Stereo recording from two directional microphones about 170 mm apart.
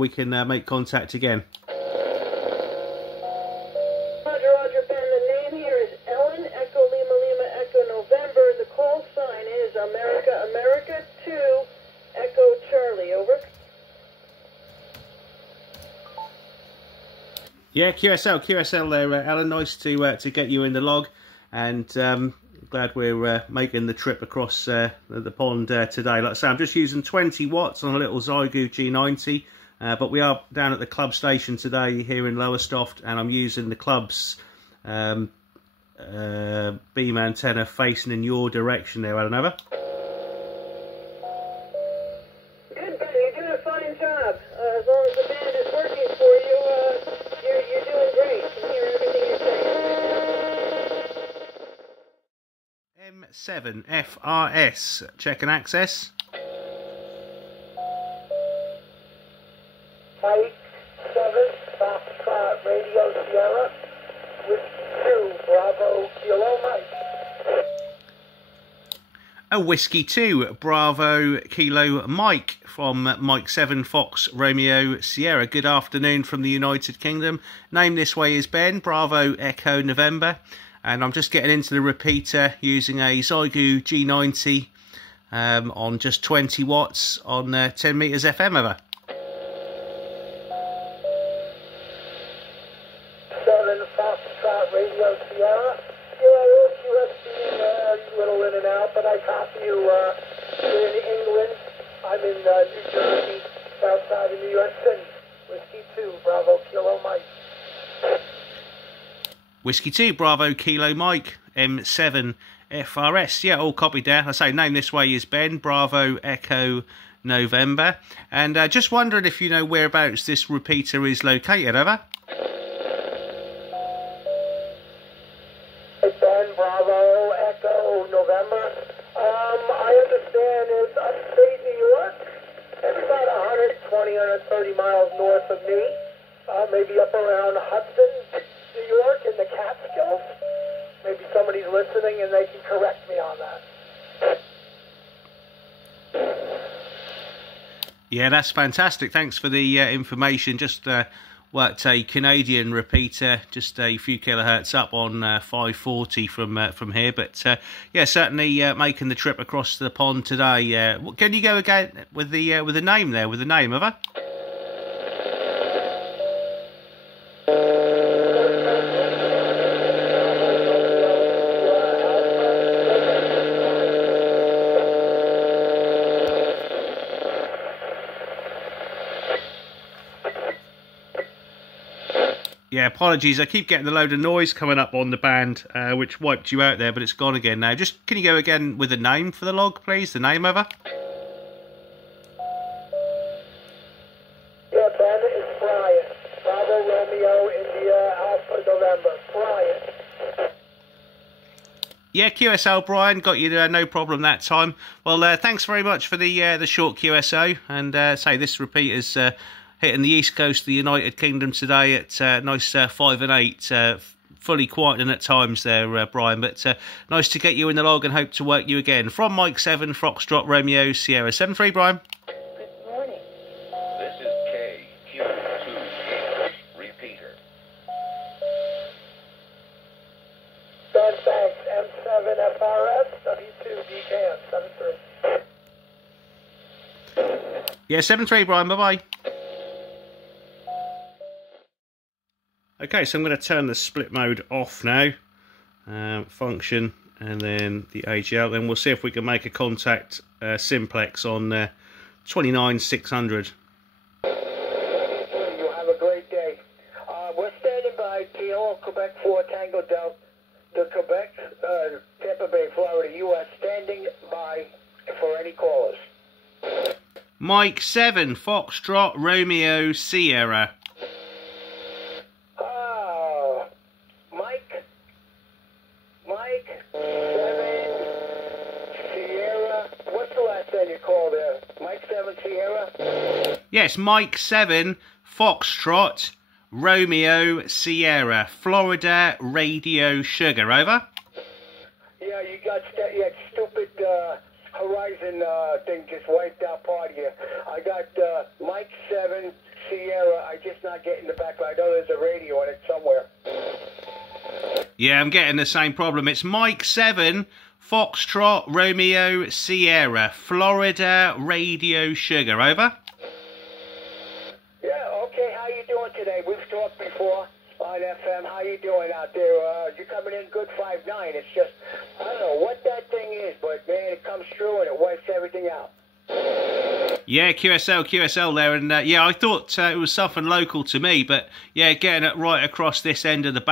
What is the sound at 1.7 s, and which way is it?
Music, 20° right (ahead or behind).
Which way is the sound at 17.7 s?
25° left (ahead or behind).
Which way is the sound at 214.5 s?
25° right (ahead or behind).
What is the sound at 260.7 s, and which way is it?
Speech, 15° right (ahead or behind).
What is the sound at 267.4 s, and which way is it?
Speech, 5° right (ahead or behind).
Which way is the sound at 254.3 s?
15° right (ahead or behind).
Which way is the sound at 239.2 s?
5° right (ahead or behind).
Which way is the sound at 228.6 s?
5° right (ahead or behind).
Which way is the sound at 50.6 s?
15° right (ahead or behind).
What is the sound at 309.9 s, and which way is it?
Speech, centre (ahead or behind).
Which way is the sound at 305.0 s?
5° right (ahead or behind).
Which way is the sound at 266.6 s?
15° right (ahead or behind).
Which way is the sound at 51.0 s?
15° right (ahead or behind).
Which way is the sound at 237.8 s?
25° right (ahead or behind).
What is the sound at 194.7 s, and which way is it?
Radio, centre (ahead or behind).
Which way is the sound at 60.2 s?
5° right (ahead or behind).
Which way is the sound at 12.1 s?
20° right (ahead or behind).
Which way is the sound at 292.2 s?
15° right (ahead or behind).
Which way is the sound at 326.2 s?
20° right (ahead or behind).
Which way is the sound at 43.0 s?
25° right (ahead or behind).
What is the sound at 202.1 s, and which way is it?
Speech, 20° right (ahead or behind).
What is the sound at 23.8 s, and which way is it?
Speech, 20° left (ahead or behind).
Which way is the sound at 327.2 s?
Centre (ahead or behind).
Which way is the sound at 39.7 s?
15° right (ahead or behind).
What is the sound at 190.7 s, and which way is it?
Music, 10° right (ahead or behind).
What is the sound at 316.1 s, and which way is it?
Radio, 15° right (ahead or behind).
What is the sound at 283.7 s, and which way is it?
Speech, 5° right (ahead or behind).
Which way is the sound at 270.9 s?
15° right (ahead or behind).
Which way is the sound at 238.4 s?
25° right (ahead or behind).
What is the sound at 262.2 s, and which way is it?
Radio, 15° right (ahead or behind).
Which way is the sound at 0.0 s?
25° left (ahead or behind).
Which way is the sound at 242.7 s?
10° right (ahead or behind).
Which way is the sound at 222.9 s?
Centre (ahead or behind).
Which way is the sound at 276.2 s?
15° right (ahead or behind).